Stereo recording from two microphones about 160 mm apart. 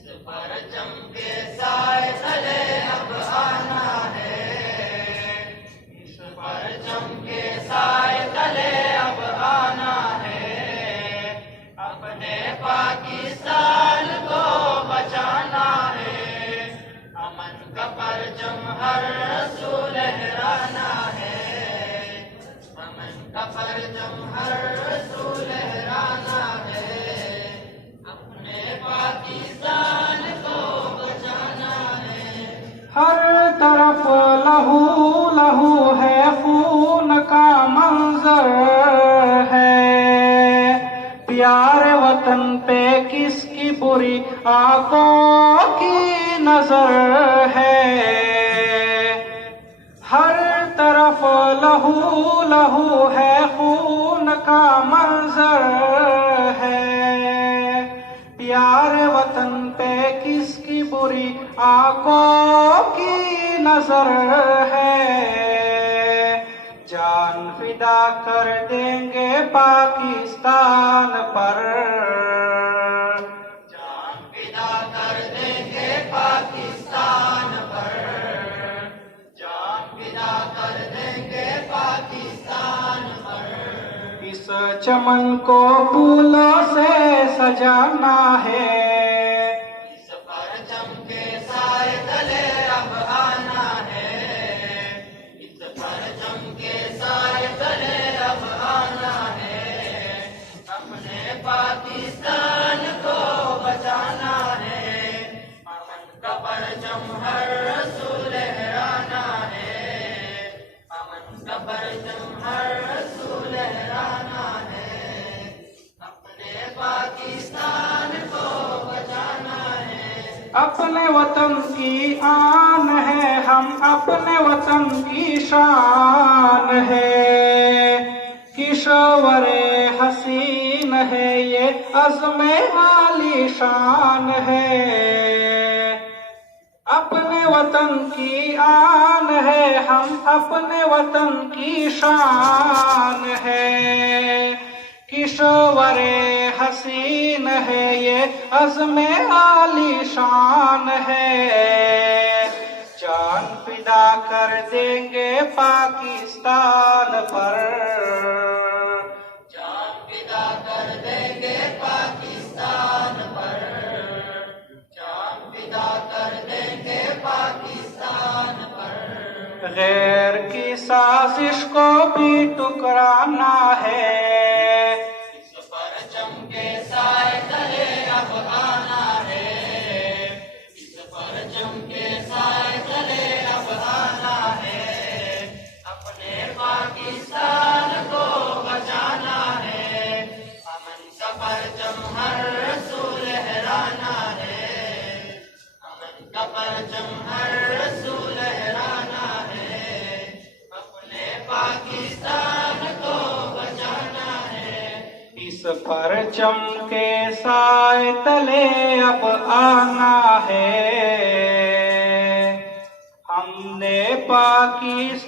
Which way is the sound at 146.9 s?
25° right (ahead or behind).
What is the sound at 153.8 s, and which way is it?
Mantra, 20° right (ahead or behind).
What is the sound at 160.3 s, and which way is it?
Choir, 25° left (ahead or behind).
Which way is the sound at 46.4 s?
Centre (ahead or behind).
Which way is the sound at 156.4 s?
15° left (ahead or behind).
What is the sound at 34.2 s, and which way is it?
Music, 30° left (ahead or behind).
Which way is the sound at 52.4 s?
15° left (ahead or behind).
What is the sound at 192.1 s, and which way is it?
Sheep, 10° left (ahead or behind).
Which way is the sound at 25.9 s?
20° left (ahead or behind).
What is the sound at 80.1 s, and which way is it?
Chant, 20° left (ahead or behind).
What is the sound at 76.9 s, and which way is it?
Choir, 20° left (ahead or behind).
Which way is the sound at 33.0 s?
30° left (ahead or behind).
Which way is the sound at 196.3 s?
15° left (ahead or behind).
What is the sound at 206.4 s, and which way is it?
Music, 20° left (ahead or behind).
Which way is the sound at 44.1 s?
10° left (ahead or behind).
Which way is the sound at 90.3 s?
20° left (ahead or behind).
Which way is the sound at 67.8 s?
20° left (ahead or behind).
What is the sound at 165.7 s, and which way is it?
Chant, 20° left (ahead or behind).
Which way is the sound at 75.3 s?
20° left (ahead or behind).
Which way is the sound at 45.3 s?
5° left (ahead or behind).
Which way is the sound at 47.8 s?
Centre (ahead or behind).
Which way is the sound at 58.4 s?
20° left (ahead or behind).